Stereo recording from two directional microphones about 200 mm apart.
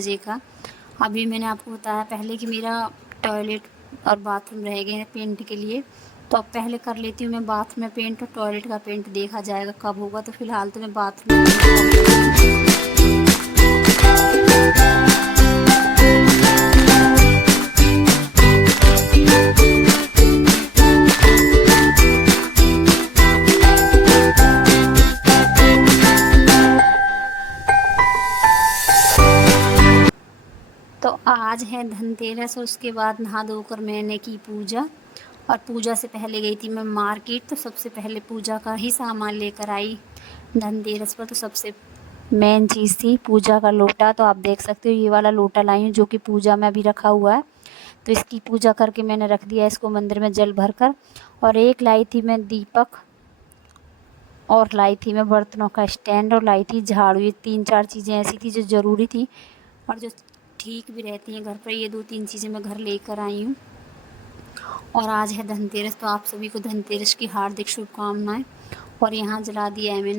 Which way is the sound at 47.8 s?
50° right (ahead or behind).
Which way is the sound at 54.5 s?
50° right (ahead or behind).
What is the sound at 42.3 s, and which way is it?
A woman's voice, 55° right (ahead or behind).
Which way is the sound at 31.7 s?
Centre (ahead or behind).